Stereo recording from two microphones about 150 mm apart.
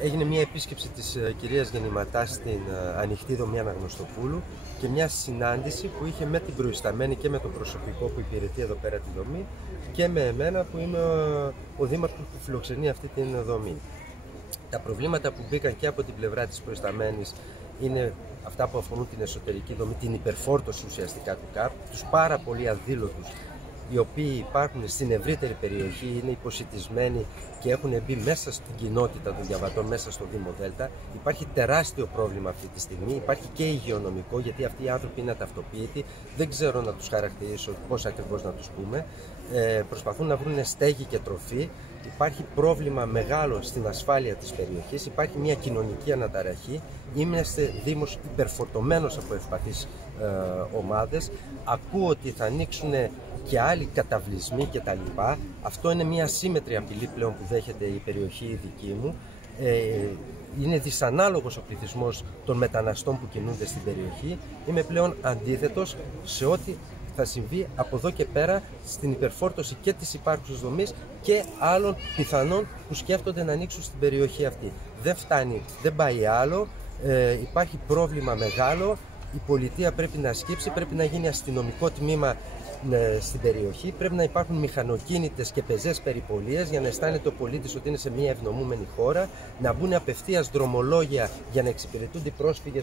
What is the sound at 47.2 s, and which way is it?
Speech, 35° right (ahead or behind).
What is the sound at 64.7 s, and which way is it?
Speech, 35° right (ahead or behind).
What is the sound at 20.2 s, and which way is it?
Speech, 30° right (ahead or behind).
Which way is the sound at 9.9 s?
35° right (ahead or behind).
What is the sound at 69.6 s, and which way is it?
Speech, 35° right (ahead or behind).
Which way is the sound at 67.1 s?
40° right (ahead or behind).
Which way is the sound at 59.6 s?
35° right (ahead or behind).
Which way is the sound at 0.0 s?
30° right (ahead or behind).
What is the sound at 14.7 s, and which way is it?
Speech, 35° right (ahead or behind).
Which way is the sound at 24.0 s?
35° right (ahead or behind).